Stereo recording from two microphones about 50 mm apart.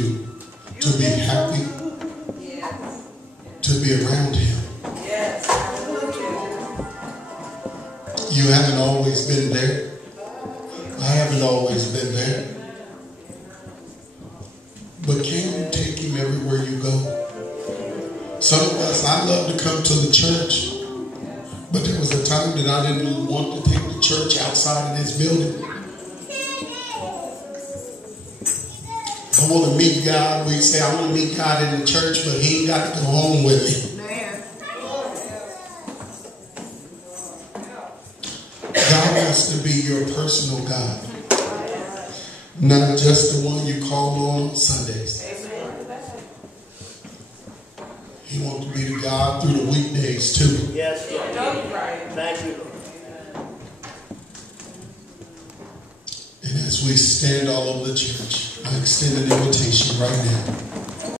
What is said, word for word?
to be happy, yes. to be around him. Yes. You haven't always been there. I haven't always been there. But can you take him everywhere you go? Some of us, I love to come to the church, but there was a time that I didn't want to take the church outside of this building. I want to meet God. We say, I want to meet God in the church, but he ain't got to go home with me. God wants to be your personal God. Not just the one you call on Sundays. He wants to be the God through the weekdays too. Yes, thank you. And as we stand all over the church, I extend an invitation right now.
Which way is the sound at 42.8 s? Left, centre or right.
Left.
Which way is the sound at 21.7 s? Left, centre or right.
Left.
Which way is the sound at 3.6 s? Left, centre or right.
Left.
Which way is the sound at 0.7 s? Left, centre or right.
Left.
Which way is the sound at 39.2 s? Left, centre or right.
Centre.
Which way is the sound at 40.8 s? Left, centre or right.
Centre.